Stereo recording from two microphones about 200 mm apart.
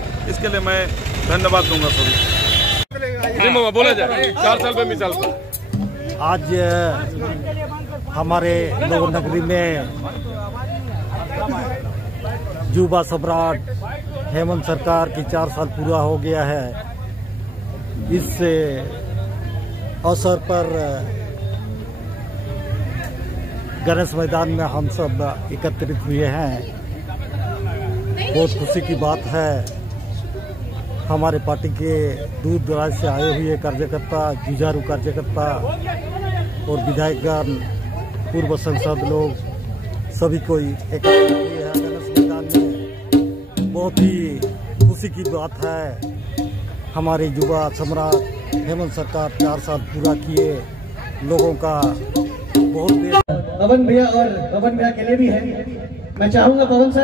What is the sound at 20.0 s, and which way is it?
A man's voice, 20° right (ahead or behind).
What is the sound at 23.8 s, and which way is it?
Speech, 10° right (ahead or behind).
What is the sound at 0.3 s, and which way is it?
Speech, 10° right (ahead or behind).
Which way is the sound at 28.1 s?
50° left (ahead or behind).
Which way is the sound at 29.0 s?
15° right (ahead or behind).